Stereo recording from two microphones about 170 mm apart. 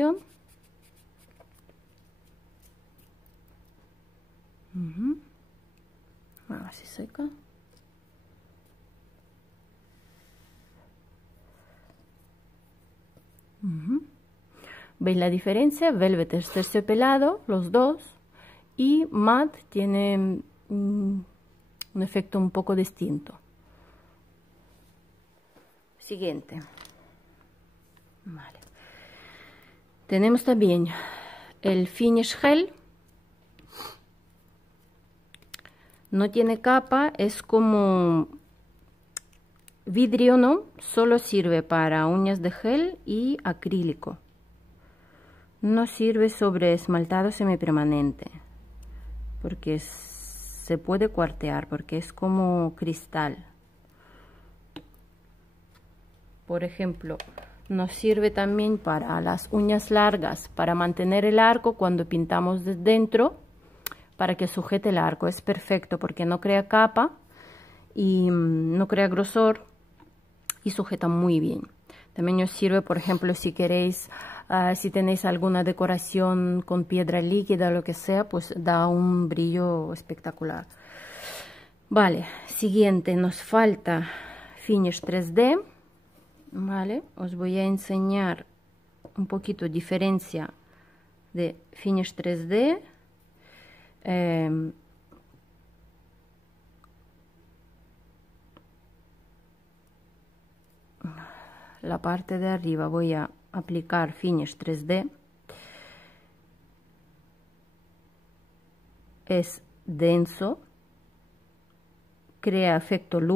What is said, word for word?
Mhm. Mała sisyka. Mhm. ¿Veis la diferencia? Velvet es terciopelado, los dos, y matte tiene mm, un efecto un poco distinto. Siguiente. Vale. Tenemos también el Finish Gel. No tiene capa, es como vidrio, ¿no? Solo sirve para uñas de gel y acrílico. No sirve sobre esmaltado semipermanente, porque es, se puede cuartear, porque es como cristal. Por ejemplo, nos sirve también para las uñas largas, para mantener el arco cuando pintamos desde dentro, para que sujete el arco. Es perfecto porque no crea capa y no crea grosor y sujeta muy bien. También os sirve, por ejemplo, si queréis, uh, si tenéis alguna decoración con piedra líquida o lo que sea, pues da un brillo espectacular. Vale, siguiente, nos falta Finish tres D. Vale, os voy a enseñar un poquito diferencia de Finish tres D. Eh, la parte de arriba voy a aplicar Finish tres D. Es denso, crea efecto luz.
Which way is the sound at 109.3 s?
10° left (ahead or behind).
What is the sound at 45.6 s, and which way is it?
Speech, 10° left (ahead or behind).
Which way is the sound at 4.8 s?
5° left (ahead or behind).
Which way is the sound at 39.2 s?
15° left (ahead or behind).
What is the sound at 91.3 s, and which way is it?
Speech, 5° left (ahead or behind).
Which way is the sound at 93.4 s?
10° left (ahead or behind).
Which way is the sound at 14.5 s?
10° left (ahead or behind).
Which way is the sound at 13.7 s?
10° left (ahead or behind).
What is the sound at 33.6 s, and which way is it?
Snort, 20° right (ahead or behind).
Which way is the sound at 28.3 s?
10° left (ahead or behind).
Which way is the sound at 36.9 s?
Centre (ahead or behind).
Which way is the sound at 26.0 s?
10° left (ahead or behind).